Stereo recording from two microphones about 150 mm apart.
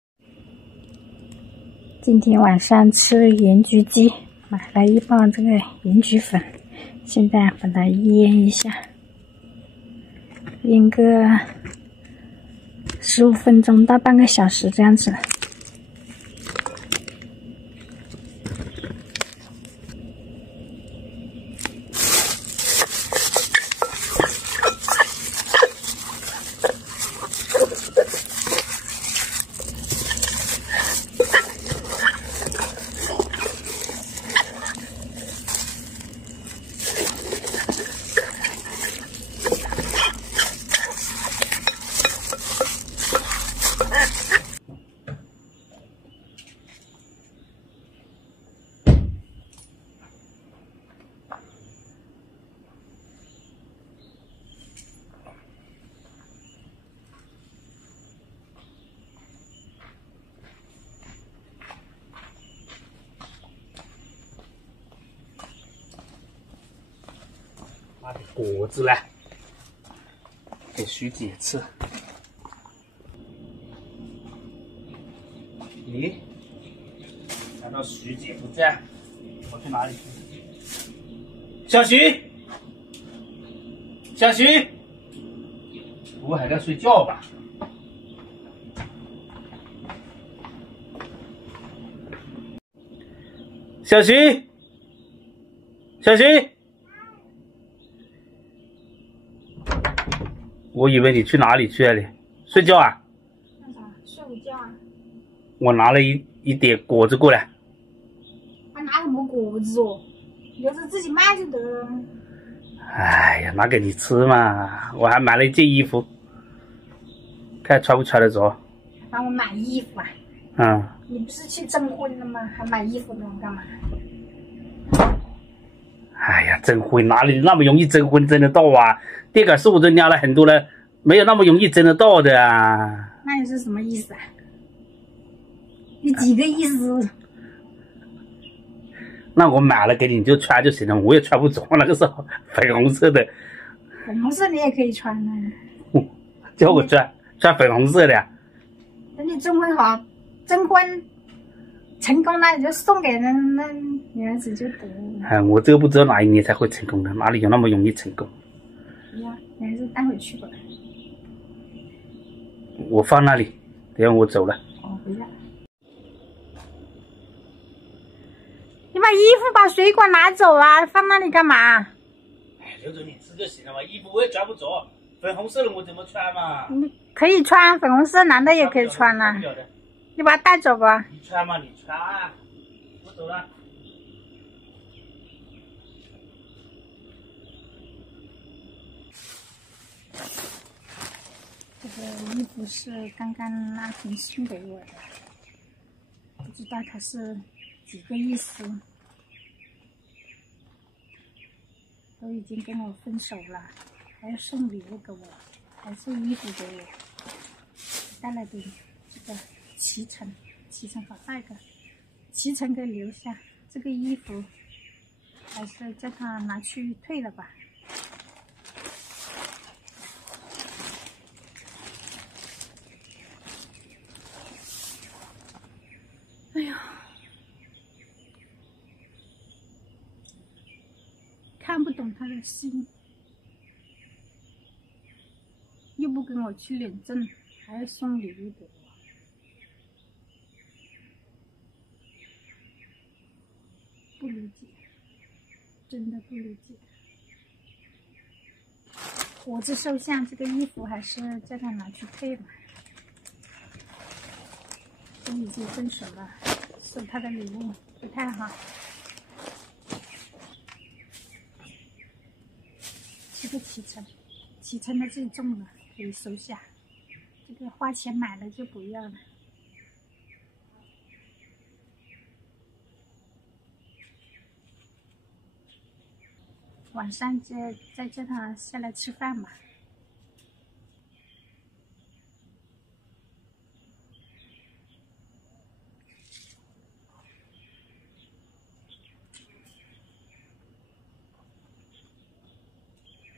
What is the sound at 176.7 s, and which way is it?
A woman's voice, 10° right (ahead or behind).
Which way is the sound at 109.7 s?
20° right (ahead or behind).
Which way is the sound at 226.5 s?
10° right (ahead or behind).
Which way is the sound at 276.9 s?
15° right (ahead or behind).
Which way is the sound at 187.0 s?
30° right (ahead or behind).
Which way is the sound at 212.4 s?
15° right (ahead or behind).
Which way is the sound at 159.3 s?
Centre (ahead or behind).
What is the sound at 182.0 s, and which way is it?
Speech, 30° right (ahead or behind).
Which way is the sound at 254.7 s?
20° right (ahead or behind).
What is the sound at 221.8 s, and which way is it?
Crumpling, 15° right (ahead or behind).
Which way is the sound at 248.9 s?
15° right (ahead or behind).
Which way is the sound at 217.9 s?
15° right (ahead or behind).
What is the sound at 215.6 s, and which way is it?
A woman's voice, 15° right (ahead or behind).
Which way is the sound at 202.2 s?
15° right (ahead or behind).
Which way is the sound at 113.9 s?
10° right (ahead or behind).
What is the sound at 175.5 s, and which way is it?
A woman's voice, centre (ahead or behind).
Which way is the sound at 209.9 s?
15° right (ahead or behind).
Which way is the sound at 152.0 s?
Centre (ahead or behind).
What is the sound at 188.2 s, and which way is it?
Music, 30° right (ahead or behind).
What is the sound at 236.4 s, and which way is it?
Speech, 10° right (ahead or behind).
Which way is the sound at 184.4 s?
35° right (ahead or behind).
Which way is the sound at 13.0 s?
5° left (ahead or behind).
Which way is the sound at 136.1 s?
15° right (ahead or behind).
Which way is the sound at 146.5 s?
20° right (ahead or behind).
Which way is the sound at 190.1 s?
10° right (ahead or behind).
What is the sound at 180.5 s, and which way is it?
Speech, 15° right (ahead or behind).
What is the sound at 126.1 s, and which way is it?
Speech, 5° right (ahead or behind).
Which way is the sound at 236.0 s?
10° right (ahead or behind).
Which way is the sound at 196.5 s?
15° right (ahead or behind).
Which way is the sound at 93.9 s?
Centre (ahead or behind).